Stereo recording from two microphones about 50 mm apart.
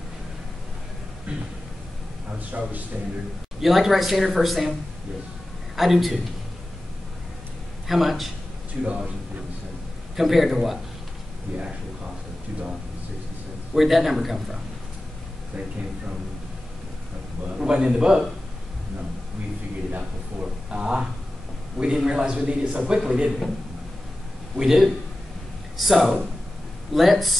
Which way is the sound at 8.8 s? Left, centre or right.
Right.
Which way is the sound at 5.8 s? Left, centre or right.
Centre.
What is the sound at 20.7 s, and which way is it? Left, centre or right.
Speech, centre.